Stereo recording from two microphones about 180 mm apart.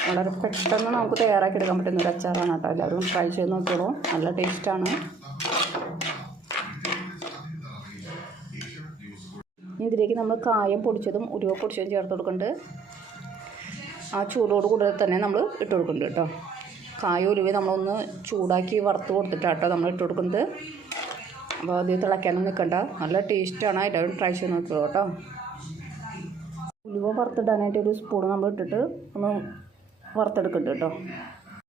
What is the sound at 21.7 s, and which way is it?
A woman's voice, 10° right (ahead or behind).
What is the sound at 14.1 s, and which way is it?
Speech, 10° right (ahead or behind).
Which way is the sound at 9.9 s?
10° right (ahead or behind).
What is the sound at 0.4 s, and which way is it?
Speech, 15° right (ahead or behind).